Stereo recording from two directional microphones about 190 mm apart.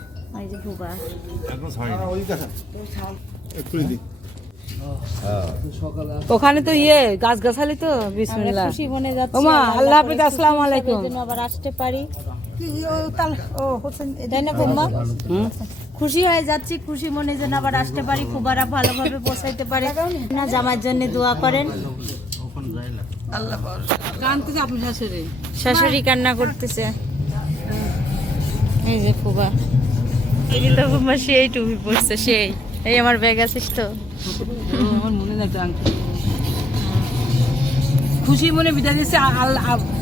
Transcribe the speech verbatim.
এই যে ফুবা ওখানে তো ইয়ে গাছ গাছালি তো বিসমিল্লাহ খুশি মনে যাচ্ছে ওমা আল্লাহ হাফেজ আসসালামু আলাইকুম যেন আবার আসতে পারি ও হোসেন দেন না ফুম্মা খুশি হয়ে যাচ্ছি খুশি মনে যেন আবার আসতে পারি ফুবারা ভালোভাবে পৌঁছাইতে পারে না জামার জন্য দোয়া করেন আল্লাহ কাঁদতেছে আপনি শাশুড়ি শাশুড়ি কান্না করতেছে এই যে ফুবা এই তো ফুম্মা সেই টুপি পরছে সেই এই আমার ব্যাগ আছে তো আমার মনে না খুশি মনে বিদায় দিচ্ছে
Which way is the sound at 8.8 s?
25° left (ahead or behind).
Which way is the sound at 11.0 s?
25° left (ahead or behind).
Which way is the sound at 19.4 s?
15° left (ahead or behind).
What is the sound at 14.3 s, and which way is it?
Speech, 30° left (ahead or behind).